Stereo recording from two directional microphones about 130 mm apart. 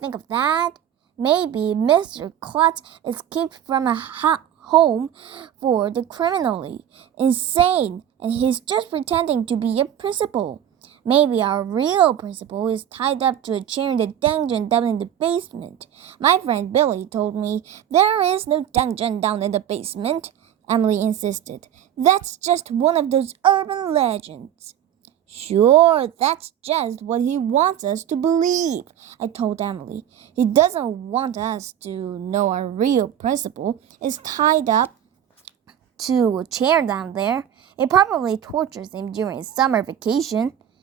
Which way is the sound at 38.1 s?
Centre (ahead or behind).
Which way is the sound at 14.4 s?
45° right (ahead or behind).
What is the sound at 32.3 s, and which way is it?
Speech, 65° right (ahead or behind).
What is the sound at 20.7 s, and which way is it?
A woman's voice, 60° right (ahead or behind).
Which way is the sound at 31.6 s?
55° right (ahead or behind).